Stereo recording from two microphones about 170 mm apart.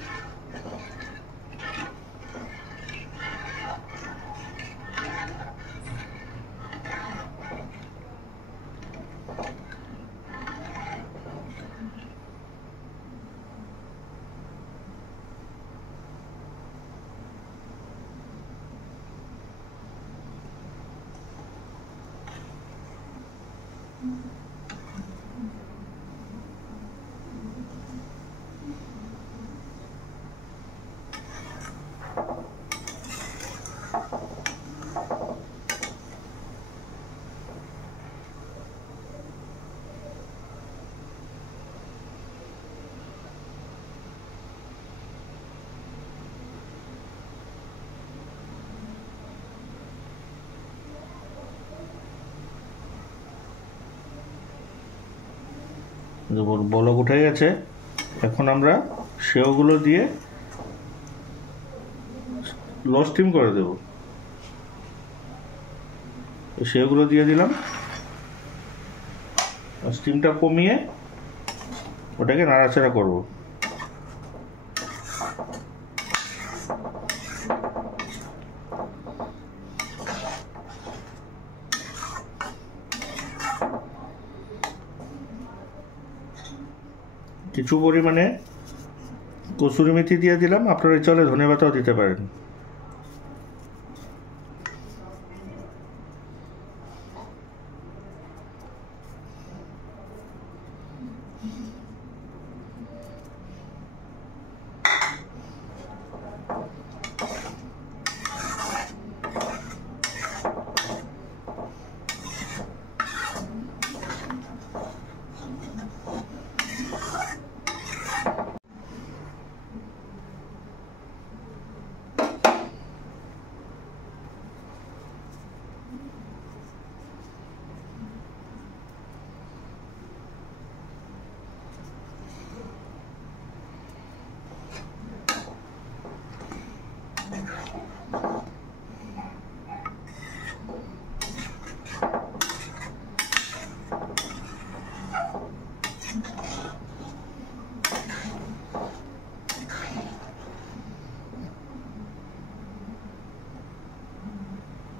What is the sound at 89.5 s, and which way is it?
Speech, 60° left (ahead or behind).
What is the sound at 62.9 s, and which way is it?
Speech, 60° left (ahead or behind).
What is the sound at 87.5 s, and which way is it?
Speech, 65° left (ahead or behind).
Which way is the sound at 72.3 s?
60° left (ahead or behind).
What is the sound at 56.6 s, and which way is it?
Speech, 60° left (ahead or behind).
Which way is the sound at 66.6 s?
60° left (ahead or behind).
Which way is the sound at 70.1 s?
65° left (ahead or behind).